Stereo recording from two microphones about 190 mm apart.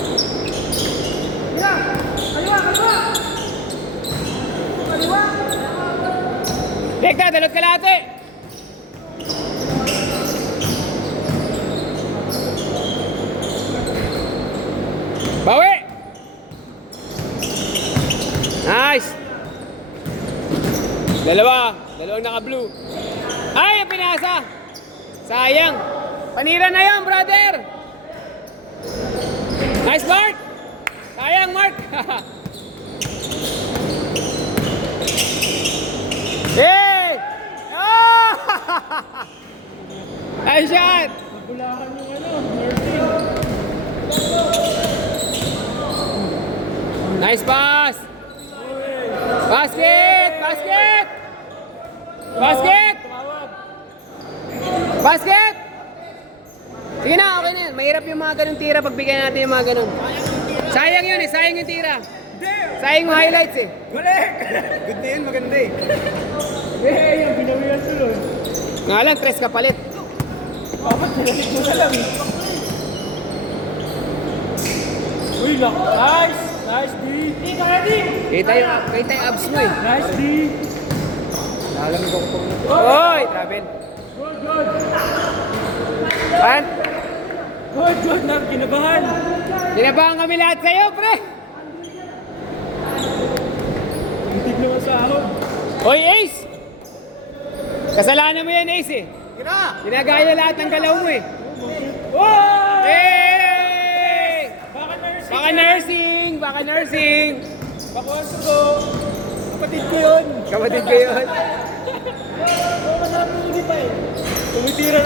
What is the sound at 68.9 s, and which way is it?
Speech, 30° left (ahead or behind).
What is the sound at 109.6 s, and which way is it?
Speech, 30° right (ahead or behind).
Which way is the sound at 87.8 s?
30° left (ahead or behind).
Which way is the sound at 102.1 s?
40° left (ahead or behind).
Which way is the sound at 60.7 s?
60° right (ahead or behind).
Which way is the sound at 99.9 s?
55° left (ahead or behind).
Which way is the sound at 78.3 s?
60° right (ahead or behind).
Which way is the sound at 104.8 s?
40° left (ahead or behind).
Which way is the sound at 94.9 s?
45° left (ahead or behind).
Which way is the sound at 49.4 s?
25° right (ahead or behind).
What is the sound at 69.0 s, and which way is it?
Speech, 25° left (ahead or behind).